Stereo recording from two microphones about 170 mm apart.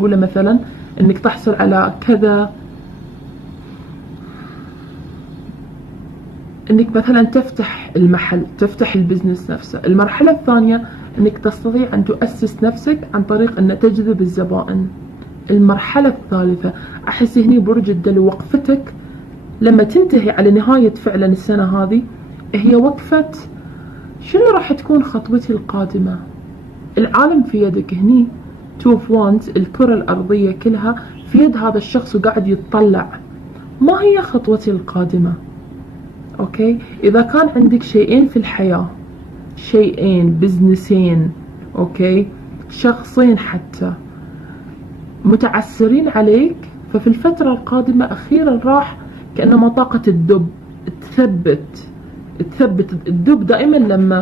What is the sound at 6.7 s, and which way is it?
A woman's voice, 20° left (ahead or behind).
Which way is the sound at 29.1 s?
20° left (ahead or behind).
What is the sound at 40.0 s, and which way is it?
Speech, 20° left (ahead or behind).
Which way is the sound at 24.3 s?
15° left (ahead or behind).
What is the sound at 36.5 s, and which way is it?
Speech, 20° left (ahead or behind).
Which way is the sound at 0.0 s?
15° left (ahead or behind).